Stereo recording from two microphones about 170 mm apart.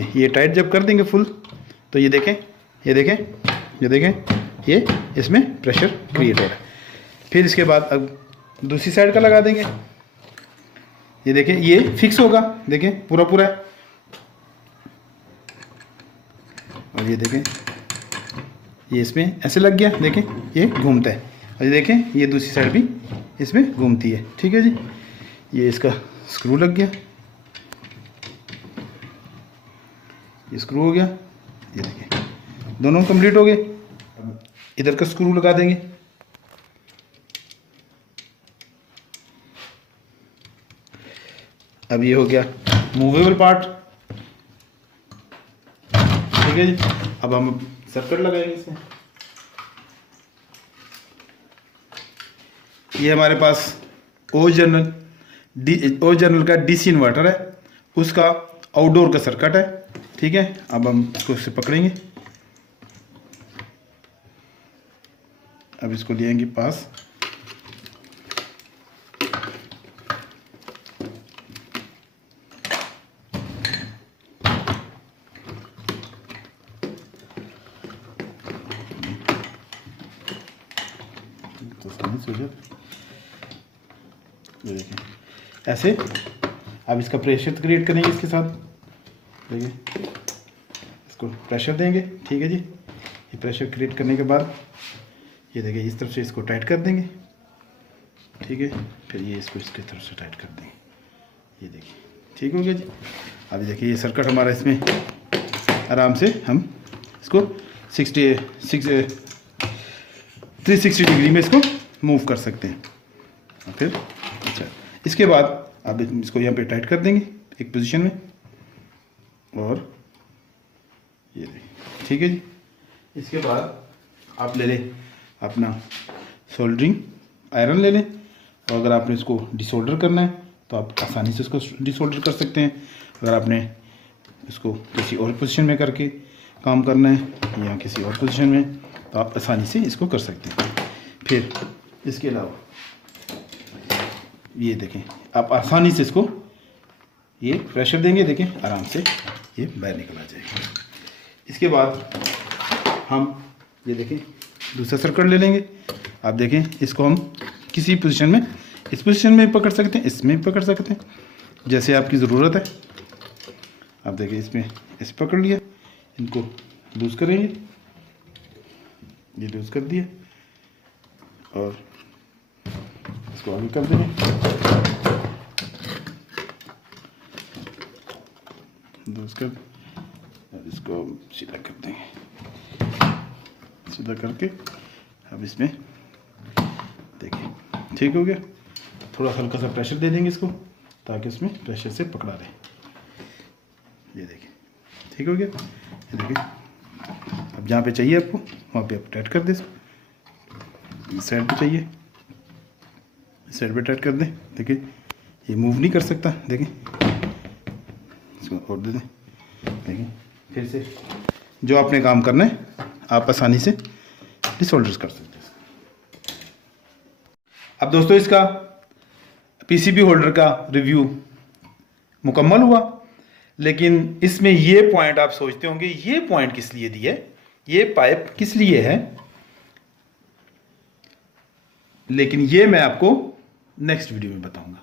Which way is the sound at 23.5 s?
60° left (ahead or behind).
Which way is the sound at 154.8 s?
65° left (ahead or behind).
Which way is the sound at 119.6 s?
50° left (ahead or behind).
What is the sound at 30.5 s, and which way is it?
Speech, 60° left (ahead or behind).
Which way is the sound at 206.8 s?
Centre (ahead or behind).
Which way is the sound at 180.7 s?
40° left (ahead or behind).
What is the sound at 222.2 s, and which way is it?
Speech, 60° left (ahead or behind).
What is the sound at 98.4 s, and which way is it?
Speech, 55° left (ahead or behind).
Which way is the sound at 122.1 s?
50° left (ahead or behind).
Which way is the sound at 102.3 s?
45° left (ahead or behind).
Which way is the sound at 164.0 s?
45° left (ahead or behind).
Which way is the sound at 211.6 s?
60° left (ahead or behind).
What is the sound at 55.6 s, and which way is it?
A man's voice, 50° left (ahead or behind).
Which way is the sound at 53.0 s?
55° left (ahead or behind).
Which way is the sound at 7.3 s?
60° left (ahead or behind).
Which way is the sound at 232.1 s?
60° left (ahead or behind).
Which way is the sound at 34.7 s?
45° left (ahead or behind).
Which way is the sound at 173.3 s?
30° left (ahead or behind).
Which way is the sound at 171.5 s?
50° left (ahead or behind).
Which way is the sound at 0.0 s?
50° left (ahead or behind).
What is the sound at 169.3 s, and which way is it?
Speech, 45° left (ahead or behind).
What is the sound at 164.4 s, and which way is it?
Speech, 45° left (ahead or behind).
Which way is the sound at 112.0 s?
50° left (ahead or behind).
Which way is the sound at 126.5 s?
45° left (ahead or behind).